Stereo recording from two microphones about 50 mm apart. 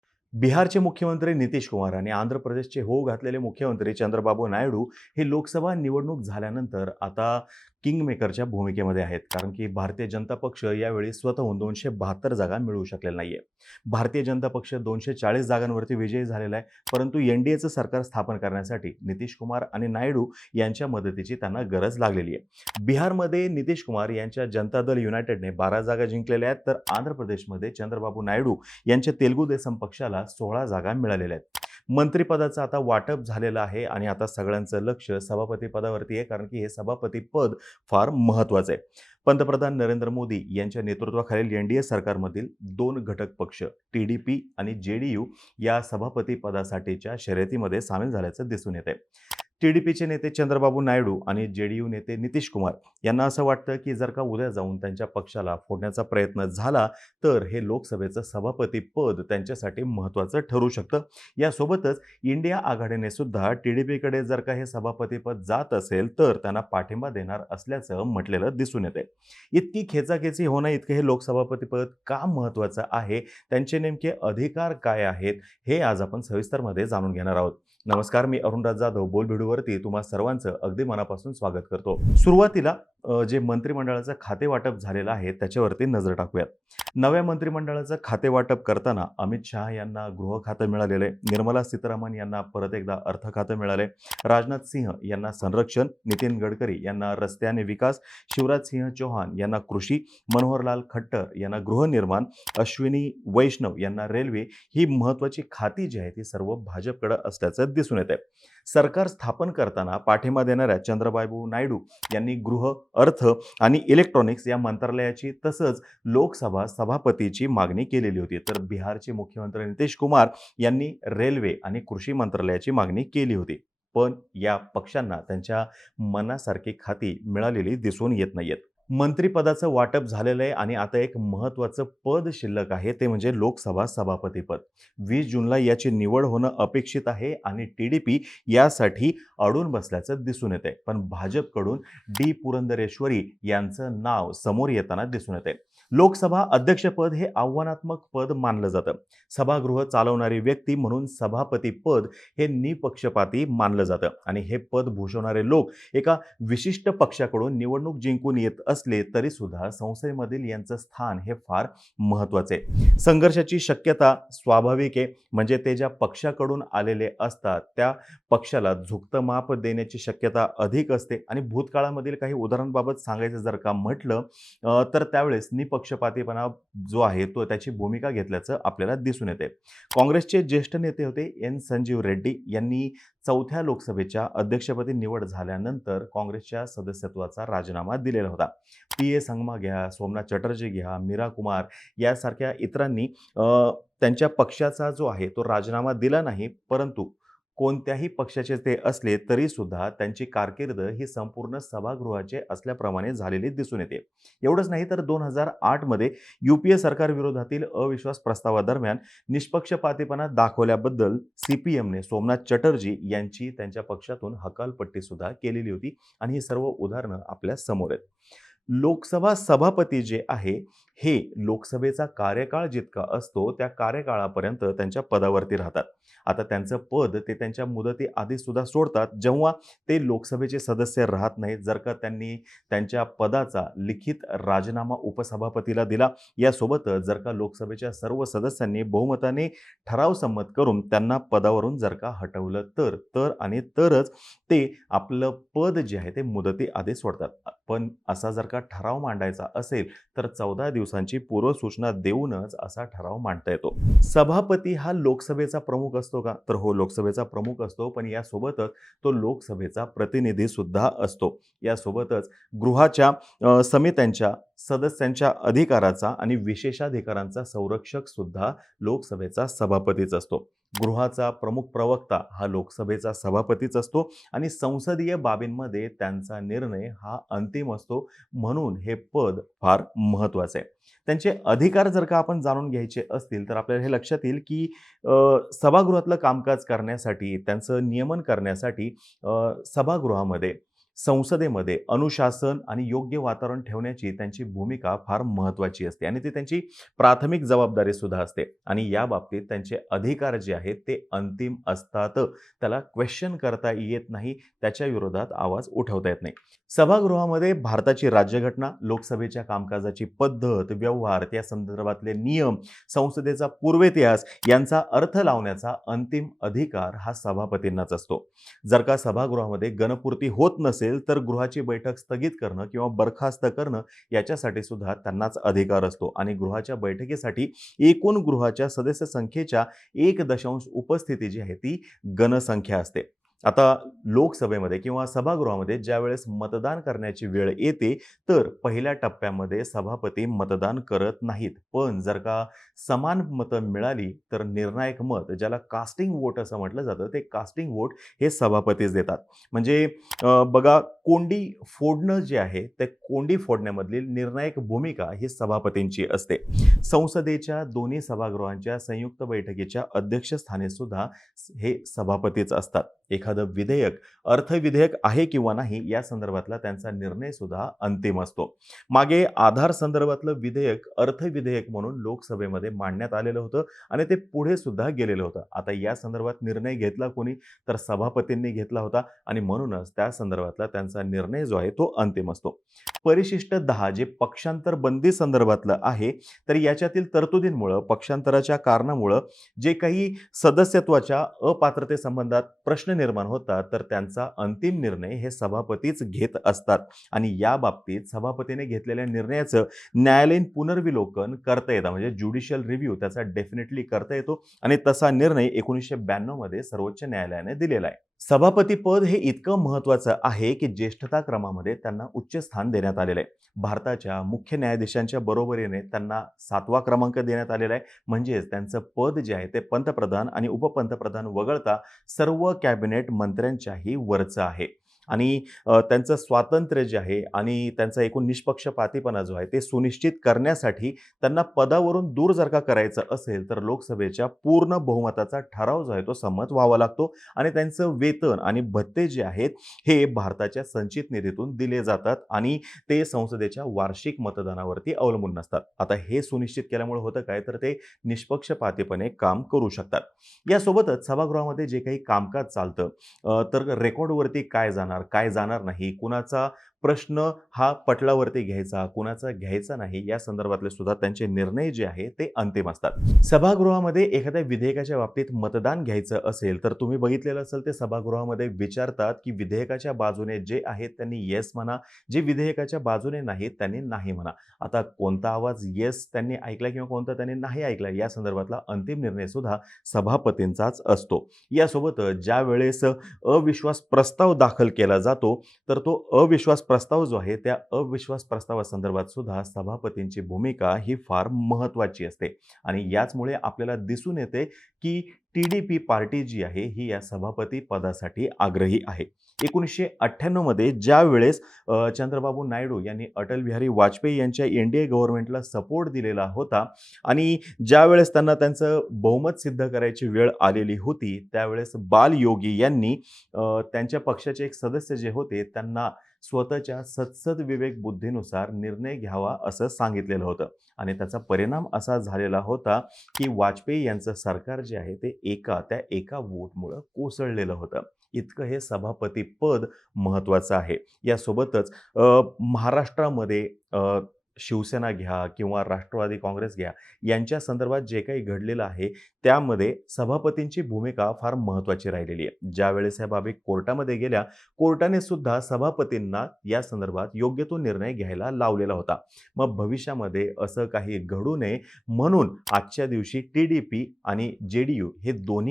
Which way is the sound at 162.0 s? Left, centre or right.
Centre.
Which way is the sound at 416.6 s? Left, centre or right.
Centre.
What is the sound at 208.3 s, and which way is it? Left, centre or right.
Speech, centre.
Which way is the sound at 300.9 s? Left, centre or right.
Centre.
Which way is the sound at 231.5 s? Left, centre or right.
Centre.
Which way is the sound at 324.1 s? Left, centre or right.
Centre.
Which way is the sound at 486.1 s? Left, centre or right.
Centre.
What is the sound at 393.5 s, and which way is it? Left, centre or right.
Speech, centre.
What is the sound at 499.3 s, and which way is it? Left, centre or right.
Speech, centre.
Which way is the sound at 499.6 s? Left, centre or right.
Centre.